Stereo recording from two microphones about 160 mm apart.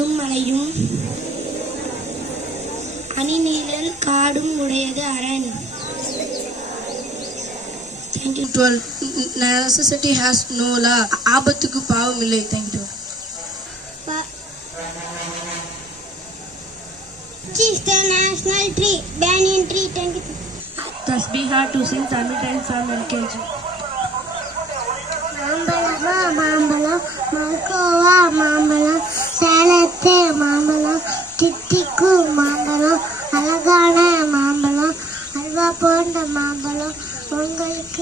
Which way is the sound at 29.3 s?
20° right (ahead or behind).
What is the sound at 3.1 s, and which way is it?
Child singing, 45° right (ahead or behind).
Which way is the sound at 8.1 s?
45° right (ahead or behind).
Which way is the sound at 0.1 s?
40° right (ahead or behind).